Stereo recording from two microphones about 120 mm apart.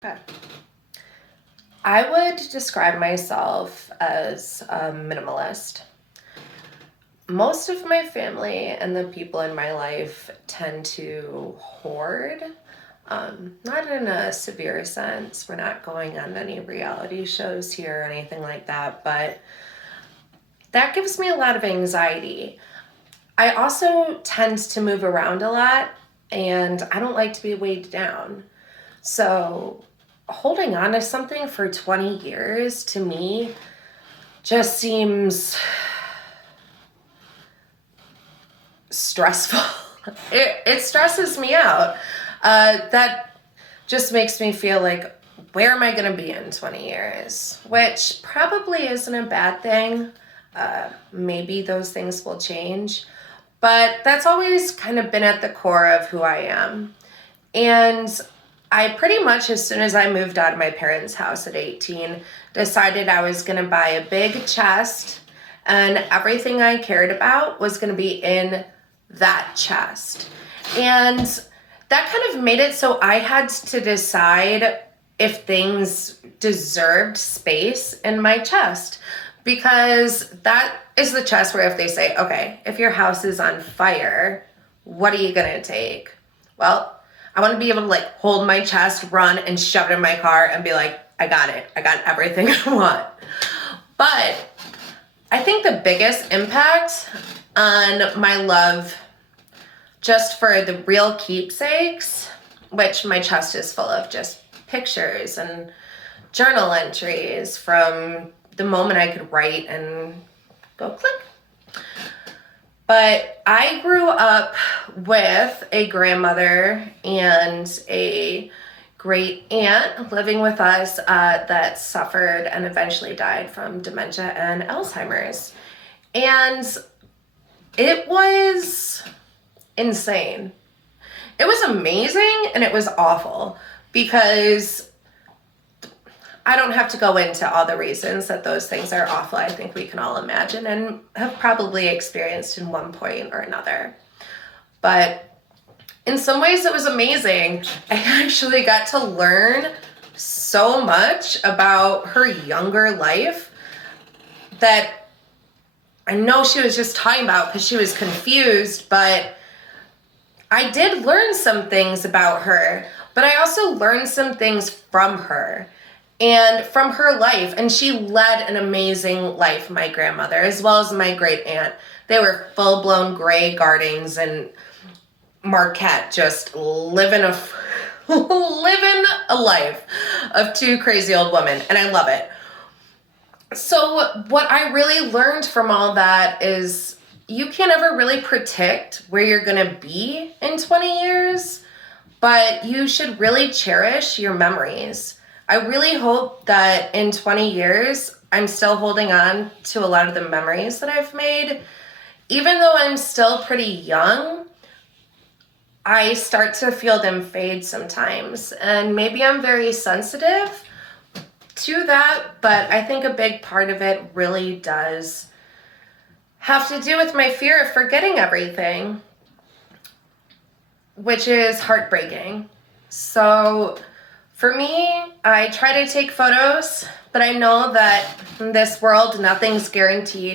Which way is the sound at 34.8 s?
15° right (ahead or behind).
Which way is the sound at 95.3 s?
15° right (ahead or behind).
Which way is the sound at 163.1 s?
65° left (ahead or behind).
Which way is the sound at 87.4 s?
15° right (ahead or behind).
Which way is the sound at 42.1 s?
70° left (ahead or behind).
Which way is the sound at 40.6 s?
15° right (ahead or behind).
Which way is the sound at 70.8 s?
65° left (ahead or behind).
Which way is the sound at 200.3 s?
15° right (ahead or behind).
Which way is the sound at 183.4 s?
20° right (ahead or behind).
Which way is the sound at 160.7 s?
15° right (ahead or behind).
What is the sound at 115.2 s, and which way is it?
Speech, 10° right (ahead or behind).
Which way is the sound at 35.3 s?
20° right (ahead or behind).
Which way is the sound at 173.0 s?
10° right (ahead or behind).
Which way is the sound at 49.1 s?
20° right (ahead or behind).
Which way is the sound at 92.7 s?
15° right (ahead or behind).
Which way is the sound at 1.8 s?
15° right (ahead or behind).